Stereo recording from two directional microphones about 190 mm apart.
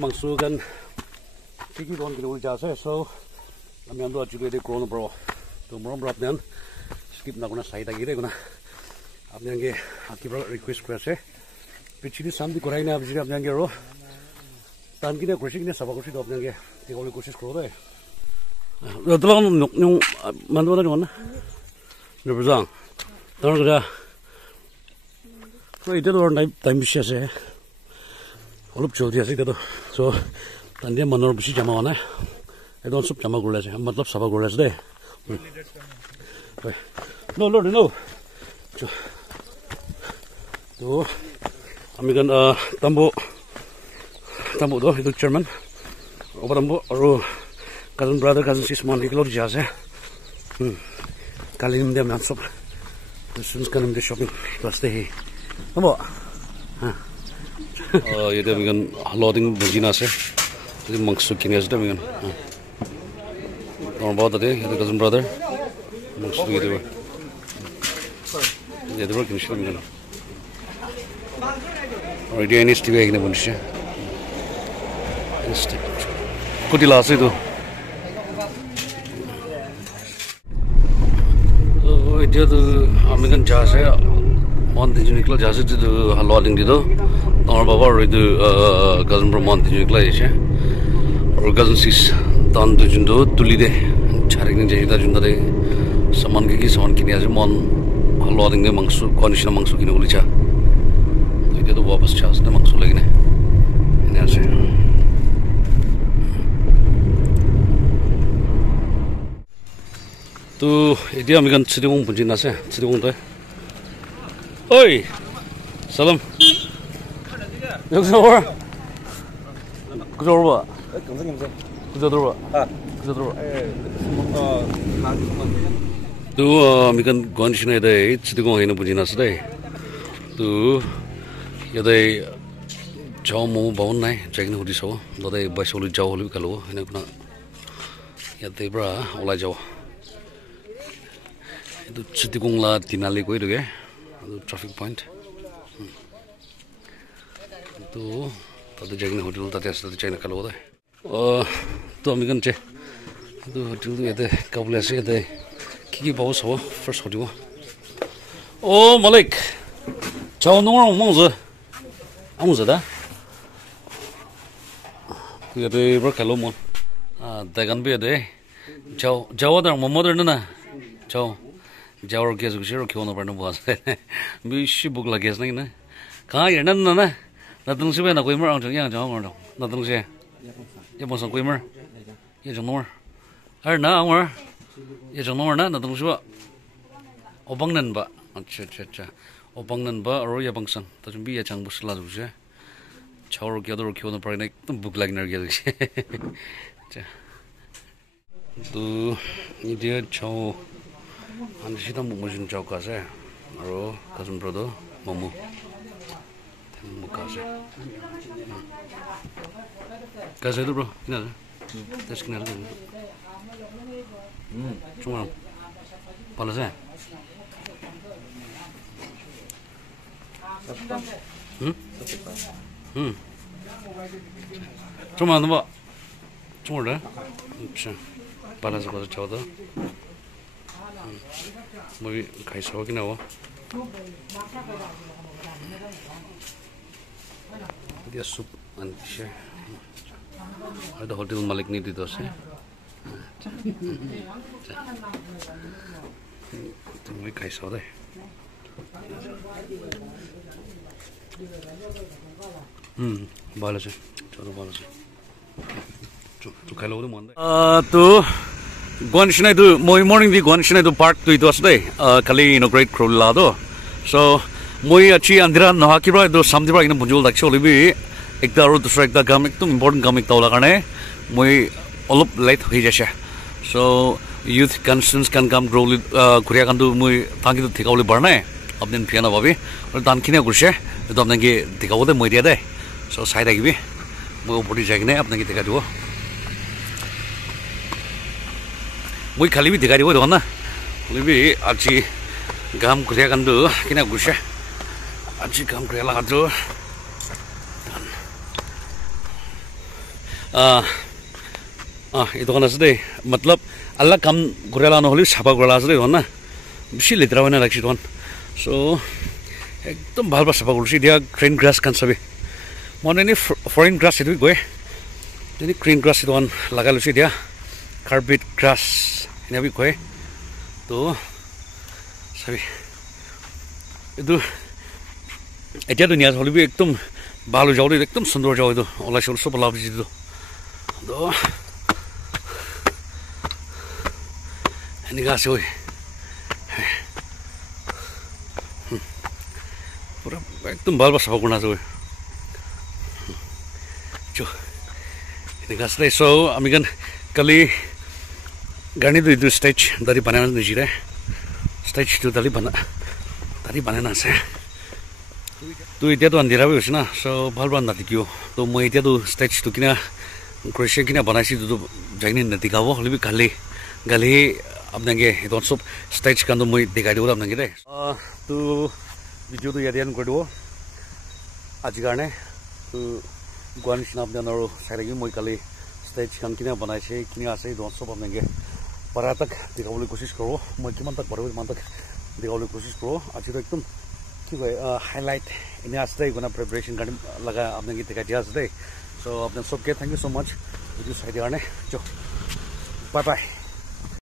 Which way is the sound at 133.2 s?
Centre (ahead or behind).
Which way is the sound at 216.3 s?
10° left (ahead or behind).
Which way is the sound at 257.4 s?
10° right (ahead or behind).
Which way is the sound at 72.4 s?
10° right (ahead or behind).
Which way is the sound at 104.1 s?
5° right (ahead or behind).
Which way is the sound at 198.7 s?
5° right (ahead or behind).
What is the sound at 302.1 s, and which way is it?
A man's voice, 5° right (ahead or behind).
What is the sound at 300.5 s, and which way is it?
Speech, centre (ahead or behind).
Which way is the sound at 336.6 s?
10° right (ahead or behind).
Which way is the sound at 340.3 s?
5° right (ahead or behind).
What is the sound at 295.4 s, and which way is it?
Speech, 5° left (ahead or behind).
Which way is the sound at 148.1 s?
20° right (ahead or behind).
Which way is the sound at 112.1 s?
20° right (ahead or behind).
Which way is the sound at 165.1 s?
15° left (ahead or behind).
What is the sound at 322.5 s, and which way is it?
Speech, 5° right (ahead or behind).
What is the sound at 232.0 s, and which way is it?
Speech, 10° left (ahead or behind).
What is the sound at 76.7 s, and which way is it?
Speech, 10° right (ahead or behind).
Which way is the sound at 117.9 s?
Centre (ahead or behind).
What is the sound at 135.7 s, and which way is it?
Speech, centre (ahead or behind).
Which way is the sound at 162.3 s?
10° right (ahead or behind).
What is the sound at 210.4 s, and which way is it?
Speech, centre (ahead or behind).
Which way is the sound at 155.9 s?
15° right (ahead or behind).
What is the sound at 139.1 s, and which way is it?
Speech, 10° right (ahead or behind).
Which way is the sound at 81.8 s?
Centre (ahead or behind).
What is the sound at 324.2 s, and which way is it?
Speech, 5° right (ahead or behind).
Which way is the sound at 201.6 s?
10° right (ahead or behind).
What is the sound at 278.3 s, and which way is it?
Speech, 5° right (ahead or behind).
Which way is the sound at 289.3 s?
5° right (ahead or behind).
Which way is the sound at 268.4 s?
10° right (ahead or behind).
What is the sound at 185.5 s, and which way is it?
Speech, 5° right (ahead or behind).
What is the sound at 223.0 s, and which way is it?
A man's voice, 5° right (ahead or behind).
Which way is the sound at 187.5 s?
Centre (ahead or behind).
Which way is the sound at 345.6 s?
10° right (ahead or behind).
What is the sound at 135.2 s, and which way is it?
Speech, 15° right (ahead or behind).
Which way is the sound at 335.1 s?
10° right (ahead or behind).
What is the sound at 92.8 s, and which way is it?
A man's voice, 10° right (ahead or behind).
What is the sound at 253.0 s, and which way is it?
Speech, centre (ahead or behind).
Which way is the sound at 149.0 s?
Centre (ahead or behind).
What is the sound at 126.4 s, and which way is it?
Speech, 5° left (ahead or behind).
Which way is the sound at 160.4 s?
25° right (ahead or behind).